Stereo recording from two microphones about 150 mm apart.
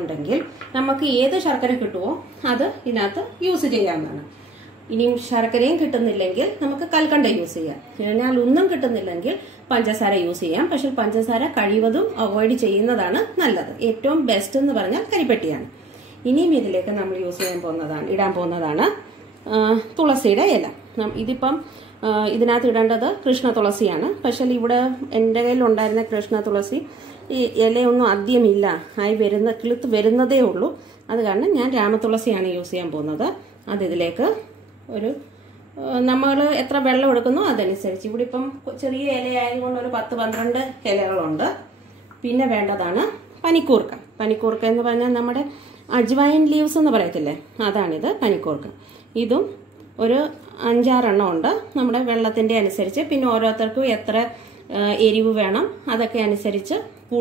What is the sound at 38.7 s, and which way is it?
A woman's voice, 45° right (ahead or behind).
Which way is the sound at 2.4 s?
45° right (ahead or behind).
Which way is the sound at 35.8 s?
45° right (ahead or behind).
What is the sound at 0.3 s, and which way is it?
A woman's voice, 30° right (ahead or behind).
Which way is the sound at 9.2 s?
50° right (ahead or behind).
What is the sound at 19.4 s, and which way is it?
A woman's voice, 35° right (ahead or behind).